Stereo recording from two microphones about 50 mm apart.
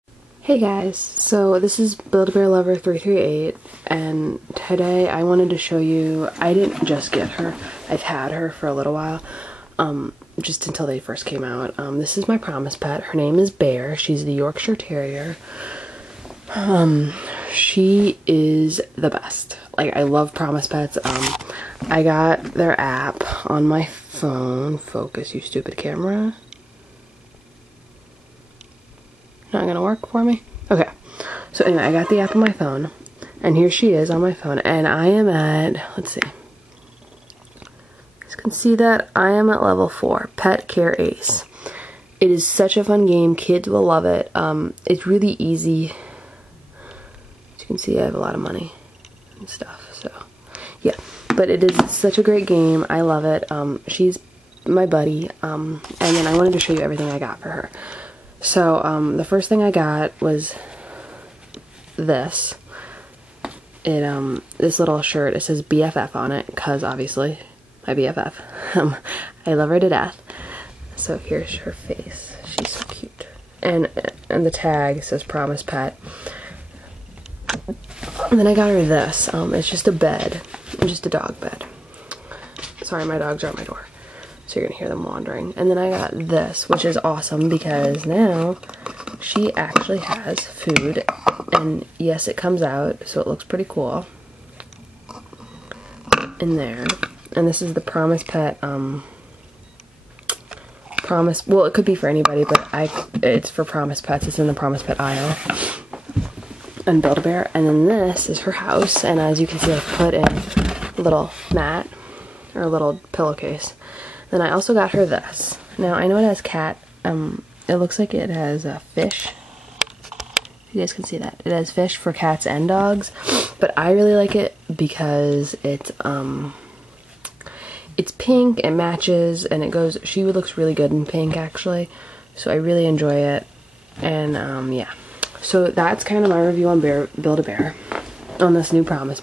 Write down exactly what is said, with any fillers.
Hey guys, so this is Build-A-Bear Lover three three eight, and today I wanted to show you, I didn't just get her, I've had her for a little while, um, just until they first came out. Um, this is my promise pet. Her name is Bear. She's the Yorkshire Terrier. Um, she is the best. Like, I love promise pets. Um, I got their app on my phone. Focus, you stupid camera. Not gonna work for me? Okay. So anyway, I got the app on my phone, and here she is on my phone, and I am at, let's see. You can see that I am at level four, Pet Care Ace. It is such a fun game. Kids will love it. Um, it's really easy. As you can see, I have a lot of money and stuff, so yeah. But it is such a great game. I love it. Um, she's my buddy, um, and then I wanted to show you everything I got for her. So, um, the first thing I got was this. It, um, this little shirt, it says B F F on it, because obviously, my B F F. Um, I love her to death. So here's her face. She's so cute. And, and the tag says Promise Pet. And then I got her this. Um, it's just a bed. Just a dog bed. Sorry, my dogs are at my door. So you're gonna hear them wandering. And then I got this, which is awesome because now she actually has food. And yes, it comes out, so it looks pretty cool in there. And this is the Promise Pet, um, Promise, well, it could be for anybody, but I, it's for Promise Pets. It's in the Promise Pet aisle. And Build-A-Bear. And then this is her house. And as you can see, I put in a little mat, or a little pillowcase. Then I also got her this. Now, I know it has cat, um, it looks like it has a fish. You guys can see that. It has fish for cats and dogs, but I really like it because it's, um, it's pink, it matches, and it goes, she looks really good in pink, actually, so I really enjoy it, and, um, yeah. So that's kind of my review on Bear, Build-A-Bear, on this new Promise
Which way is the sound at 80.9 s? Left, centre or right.
Right.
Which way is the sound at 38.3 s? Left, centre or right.
Right.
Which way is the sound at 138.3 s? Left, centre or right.
Right.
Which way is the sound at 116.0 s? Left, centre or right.
Right.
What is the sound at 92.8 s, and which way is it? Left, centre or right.
Stir, right.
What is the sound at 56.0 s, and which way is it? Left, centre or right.
Speech, centre.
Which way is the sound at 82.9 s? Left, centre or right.
Right.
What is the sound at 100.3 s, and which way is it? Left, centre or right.
Biting, right.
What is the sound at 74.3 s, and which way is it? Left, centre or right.
Speech, right.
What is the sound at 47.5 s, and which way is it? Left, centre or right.
Speech, right.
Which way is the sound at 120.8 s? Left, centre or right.
Right.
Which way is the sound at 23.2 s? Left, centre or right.
Right.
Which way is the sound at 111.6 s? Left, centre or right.
Right.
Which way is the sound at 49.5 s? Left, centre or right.
Right.